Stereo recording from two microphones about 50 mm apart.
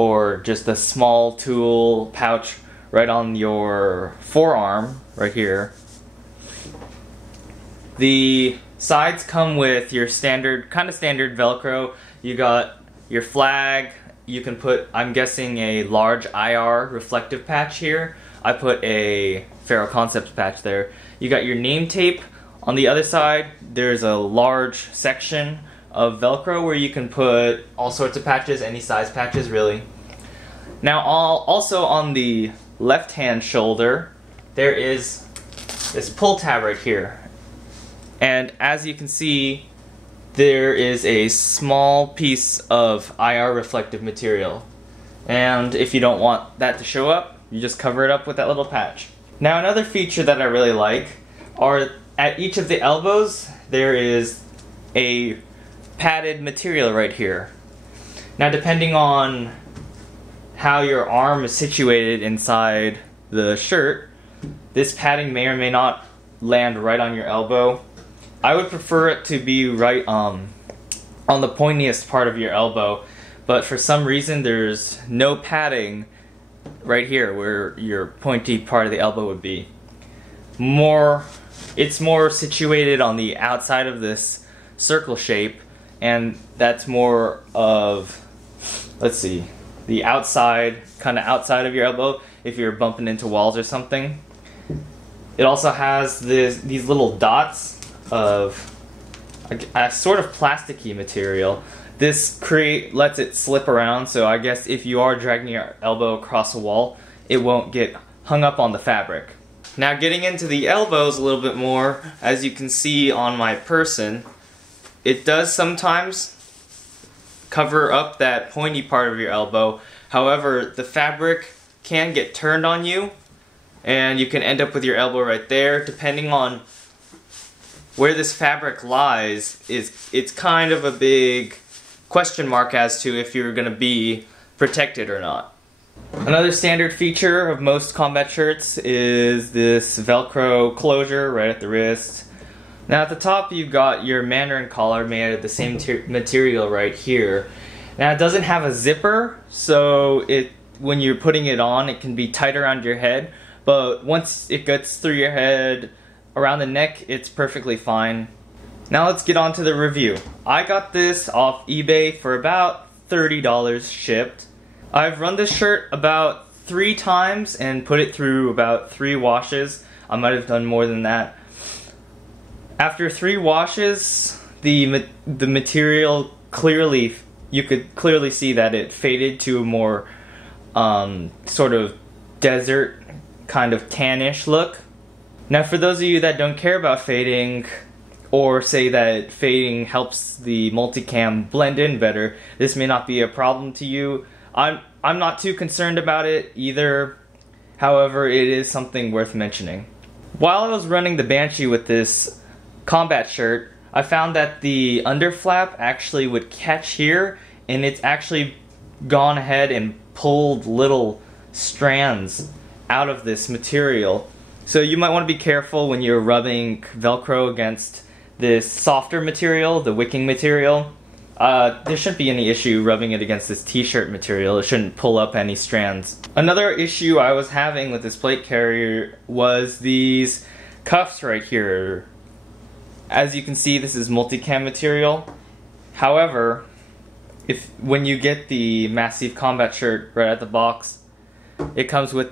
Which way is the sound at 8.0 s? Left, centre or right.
Right.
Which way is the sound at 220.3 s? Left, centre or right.
Right.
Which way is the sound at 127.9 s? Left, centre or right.
Centre.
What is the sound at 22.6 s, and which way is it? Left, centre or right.
Speech, right.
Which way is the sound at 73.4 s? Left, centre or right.
Right.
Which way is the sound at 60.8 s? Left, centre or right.
Centre.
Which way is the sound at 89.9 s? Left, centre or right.
Right.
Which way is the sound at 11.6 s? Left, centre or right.
Right.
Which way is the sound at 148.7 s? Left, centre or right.
Right.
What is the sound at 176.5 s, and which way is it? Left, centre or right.
Speech, right.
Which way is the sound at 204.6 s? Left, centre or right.
Right.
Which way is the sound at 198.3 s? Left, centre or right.
Right.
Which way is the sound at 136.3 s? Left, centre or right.
Right.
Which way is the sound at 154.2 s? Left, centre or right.
Right.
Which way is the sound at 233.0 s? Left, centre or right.
Right.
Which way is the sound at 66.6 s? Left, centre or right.
Right.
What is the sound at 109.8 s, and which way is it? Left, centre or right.
Speech, centre.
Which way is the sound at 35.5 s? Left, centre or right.
Centre.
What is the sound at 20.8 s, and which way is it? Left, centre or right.
Speech, centre.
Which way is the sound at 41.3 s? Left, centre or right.
Right.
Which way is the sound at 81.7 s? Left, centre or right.
Right.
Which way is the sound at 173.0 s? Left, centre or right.
Right.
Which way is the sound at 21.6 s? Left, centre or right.
Right.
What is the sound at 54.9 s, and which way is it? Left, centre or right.
Speech, right.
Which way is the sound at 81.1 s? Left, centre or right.
Centre.